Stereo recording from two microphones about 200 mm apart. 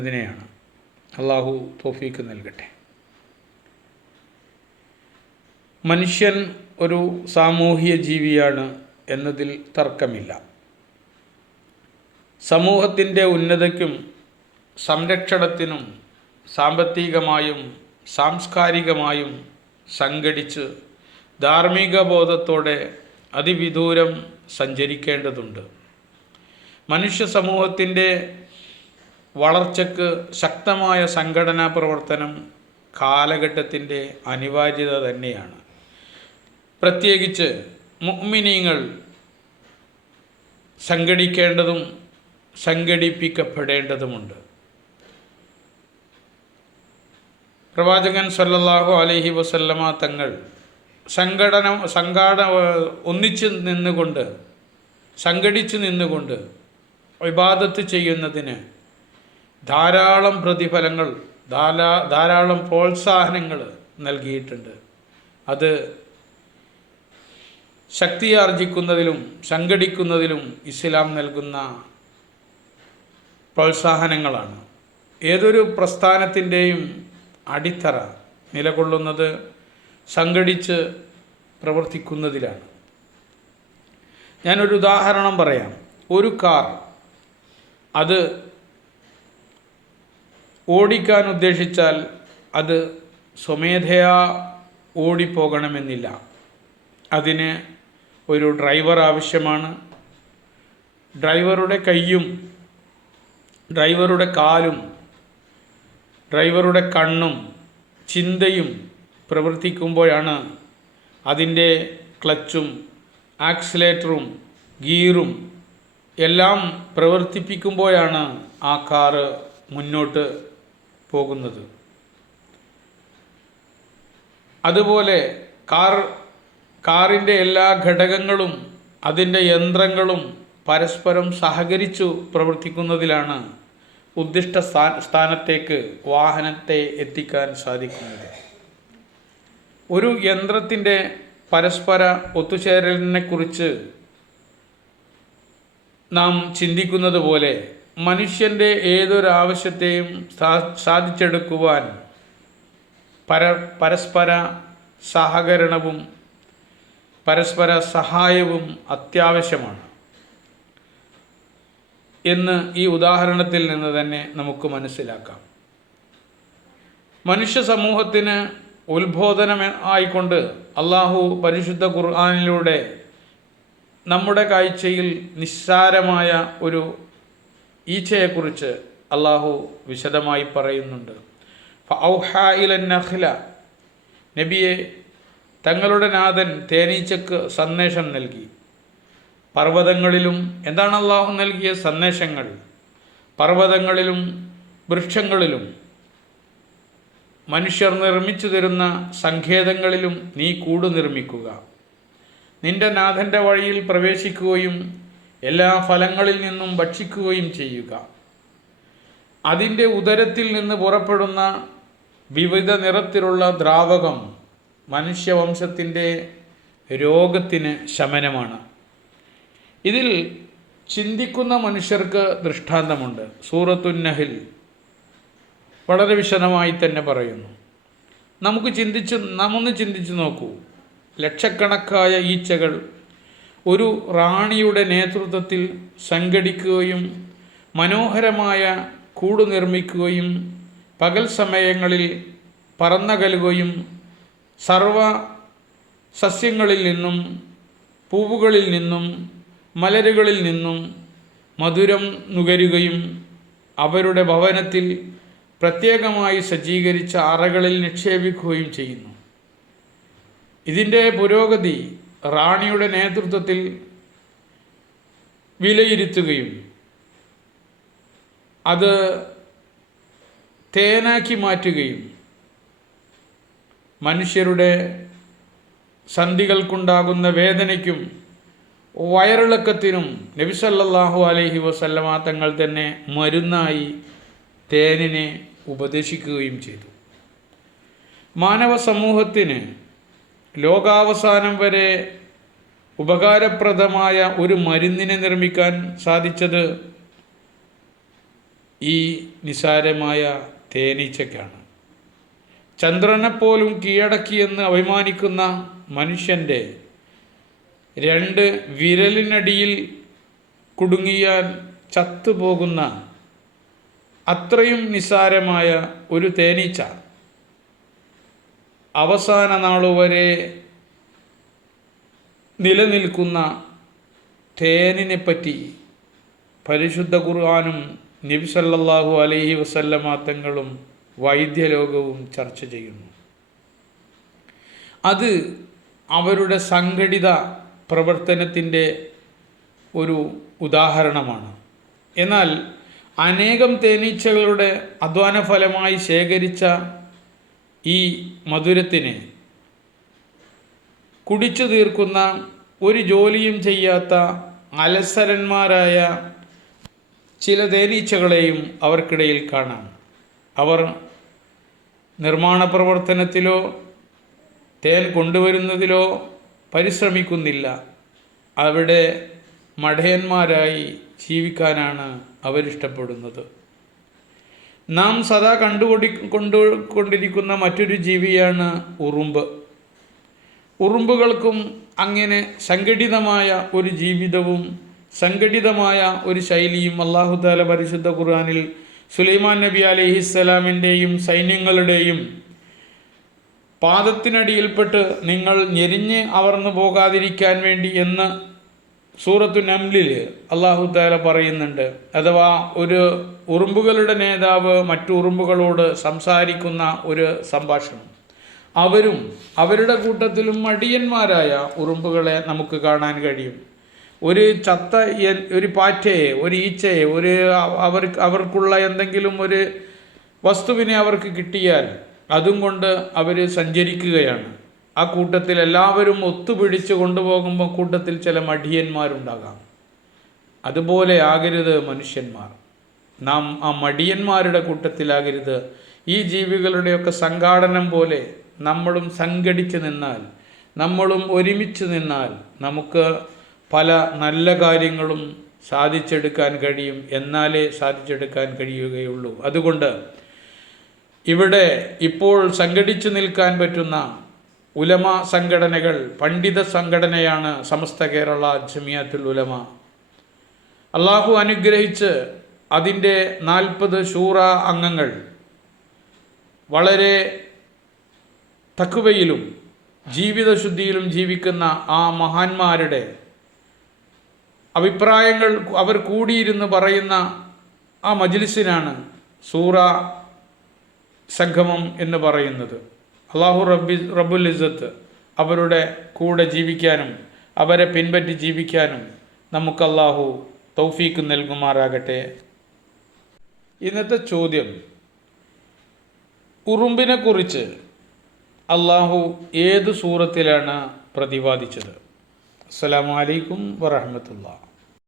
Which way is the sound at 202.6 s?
15° right (ahead or behind).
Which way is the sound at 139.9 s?
10° right (ahead or behind).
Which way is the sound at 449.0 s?
10° right (ahead or behind).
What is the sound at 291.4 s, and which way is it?
A man's voice, 15° right (ahead or behind).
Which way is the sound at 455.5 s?
90° right.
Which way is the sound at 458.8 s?
90° right.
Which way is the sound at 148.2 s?
90° right.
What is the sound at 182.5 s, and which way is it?
A man's voice, 90° right.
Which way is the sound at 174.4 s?
90° right.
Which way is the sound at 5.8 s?
10° right (ahead or behind).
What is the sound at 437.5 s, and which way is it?
A man's voice, 15° right (ahead or behind).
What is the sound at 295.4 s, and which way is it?
A man's voice, 30° left (ahead or behind).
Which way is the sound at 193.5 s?
15° right (ahead or behind).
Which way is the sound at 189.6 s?
15° right (ahead or behind).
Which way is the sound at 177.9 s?
10° right (ahead or behind).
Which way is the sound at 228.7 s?
10° right (ahead or behind).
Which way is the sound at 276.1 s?
15° right (ahead or behind).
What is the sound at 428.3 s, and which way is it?
A man's voice, 90° right.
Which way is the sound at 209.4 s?
20° right (ahead or behind).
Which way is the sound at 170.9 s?
15° right (ahead or behind).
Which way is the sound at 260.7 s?
15° right (ahead or behind).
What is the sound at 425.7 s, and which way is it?
Speech, 15° right (ahead or behind).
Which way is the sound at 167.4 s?
90° right.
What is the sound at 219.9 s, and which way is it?
A man's voice, 55° right (ahead or behind).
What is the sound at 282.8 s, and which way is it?
A man's voice, 55° right (ahead or behind).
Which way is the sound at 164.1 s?
10° right (ahead or behind).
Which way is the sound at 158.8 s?
90° right.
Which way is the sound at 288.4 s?
15° right (ahead or behind).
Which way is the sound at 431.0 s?
90° right.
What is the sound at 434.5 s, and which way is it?
A man's voice, 90° right.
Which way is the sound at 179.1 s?
90° right.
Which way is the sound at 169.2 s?
15° right (ahead or behind).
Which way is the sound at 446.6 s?
90° right.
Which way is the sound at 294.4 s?
15° right (ahead or behind).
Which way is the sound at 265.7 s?
20° right (ahead or behind).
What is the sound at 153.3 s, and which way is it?
Speech, 90° right.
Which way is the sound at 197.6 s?
15° right (ahead or behind).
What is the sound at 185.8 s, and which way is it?
A man's voice, 10° right (ahead or behind).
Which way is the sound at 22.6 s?
70° right (ahead or behind).